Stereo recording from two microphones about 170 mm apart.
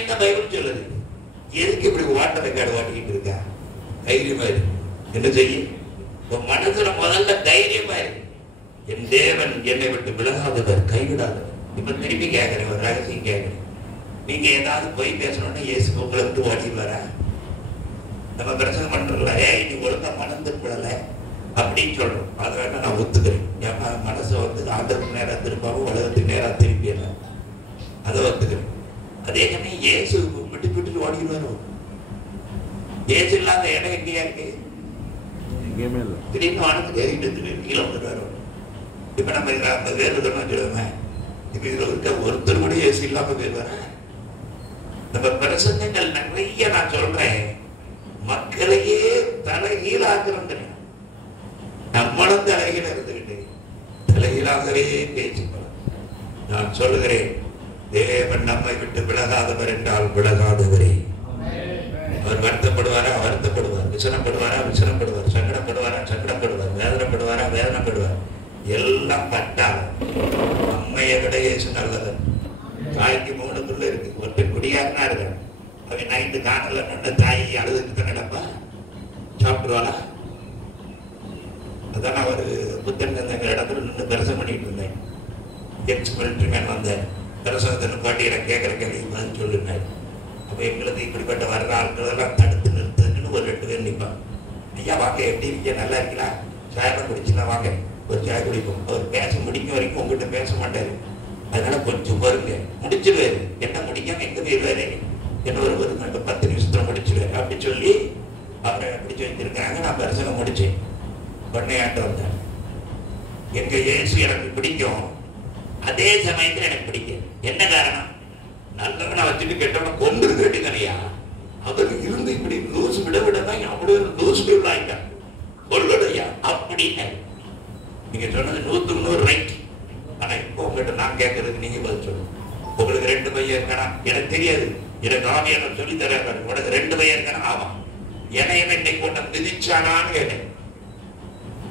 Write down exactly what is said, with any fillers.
என்ன பைபிள் சொல்லுது? எதுக்கு இப்படி வாட்டர் ரெக்கார்டு வாட்டிக்கிட்டு இருக்கா? தைரியமா இருக்கு. என்ன செய்ய உன் மனசுல முதல்ல தைரியமா இருக்கு. என் தேவன் என்னை விட்டு விலகாதவர், கைவிடாதவர். இப்ப திருப்பி கேட்கிறேன், ஒரு ரகசியம் கேட்கிறேன். நீங்க ஏதாவது போய் பேசணும்னா இயேசு உங்களை விட்டு ஓடிடுவாரா? நம்ம பிரசங்கம் பண்றோம்ல, ஏய் நீ ஒழுங்கா மணந்து விடல அப்படின்னு சொல்றோம். அதை வேணா நான் ஒத்துக்கிறேன். ஏன்னா மனசை வந்து ஆண்டத்துக்கு நேரம் திரும்பாவும் உலகத்துக்கு நேரம் திரும்பிடலாம். அதை ஒத்துக்கிறேன். அதே சமயம் இயேசு விட்டு விட்டுட்டு ஓடிடுவாரோ? இயேசு இல்லாத இடம் எங்கேயா இருக்கு? திடீர்னு வானத்துக்கு ஏறிட்டு கீழே வந்துடுவாரோ? இப்ப நம்ம ஐம்பது பேர் இருக்கணும்னு சொல்லுவேன். இப்ப இதுல இருக்க ஒருத்தர் கூட இயேசு இல்லாம போயிருவார. நம்ம பிரசங்கங்கள் நிறைய நான் சொல்றேன், மக்களையே தலைகீழாக்குறேன். நம்மளும் தலைகீழ இருந்துகிட்டு தலைகீழாகவே பேசிக்கலாம். நான் சொல்லுகிறேன், தேவன் நம்மை விட்டு விலகாதவர் என்றால் விலகாதவரே. அவர் வருத்தப்படுவாரா? வருத்தப்படுவார். விசனப்படுவாரா? விசனப்படுவார். சங்கடப்படுவாரா? சங்கடப்படுவார். வேதனைப்படுவாரா? வேதனைப்படுவார். எல்லாம் பட்டால் அம்மையை விட இயேசு நல்லவர். தாய்க்கு மூணு பிள்ளை இருக்கு. ஒருத்தர் குடியாருன்னா இருக்காரு. அவன் நைட்டு காணல நல்ல தாய் அழுதுட்டு தான் நடப்பா. சாப்பிடுவாளா? அதான் நான் ஒரு புத்தன் எங்கள் இடத்துல நின்று பிரசம் பண்ணிட்டு இருந்தேன். எக்ஸ் மிலிட்ரி மேன் வந்தேன். பிரசவத்தை நிப்பாட்டி எனக்கு கேட்குற கேள்வி சொல்லுங்க. அப்போ எங்களுக்கு இப்படிப்பட்ட வர்ற ஆட்களெல்லாம் தடுத்து நிறுத்துன்னு ஒரு ரெண்டு பேர் நிற்பான். ஐயா வாங்க, எப்படி இருக்கீங்க? நல்லா இருக்கலாம். சாயெல்லாம் குடிச்சுன்னா வாங்க, ஒரு சாய் குடிப்போம். அவர் பேச முடிக்க வரைக்கும் உங்ககிட்ட பேச மாட்டாரு. அதனால கொஞ்சம் பாருங்க, முடிச்சிடுவாரு. என்ன முடிக்காம எங்க போயிடுவாரு? என்ன ஒரு ஒரு பத்து நிமிஷத்துல முடிச்சிடுவாரு. அப்படி சொல்லி அவரை பிடிச்சி வச்சிருக்காங்க. நான் பிரசங்கம் முடிச்சேன். பண்ணையாட்ட வந்தேன். எங்க இயேசு எனக்கு பிடிக்கும், அதே சமயத்துல எனக்கு பிடிக்கும். என்ன காரணம்? நல்லவனை வச்சுட்டு கெட்டவனை கொண்டு கேட்டுக்கலையா? அவருக்கு இருந்து இப்படி லூசு விட விடதான் அப்படி ஒரு லூசு ஆயிட்டான். கொள்ளுடையா அப்படின்னு நீங்க சொன்னது நூத்துக்கு நூறு ரைட். ஆனா இப்போ உங்ககிட்ட நான் கேட்கறதுக்கு நீங்க பதில் சொல்லணும். உங்களுக்கு ரெண்டு பையன் இருக்கானா? எனக்கு தெரியாது. எனக்கு ஆவியான சொல்லி தராரு. உனக்கு ரெண்டு பையன் இருக்கானா? ஆமா. என்னையமே இன்னைக்கு ஒன்ன மிதிச்சானான்னு கேட்டேன்.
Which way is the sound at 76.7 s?
40° right (ahead or behind).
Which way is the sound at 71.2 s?
35° right (ahead or behind).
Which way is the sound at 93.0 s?
35° right (ahead or behind).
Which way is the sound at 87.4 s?
40° right (ahead or behind).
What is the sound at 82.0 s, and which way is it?
A man's voice, 35° right (ahead or behind).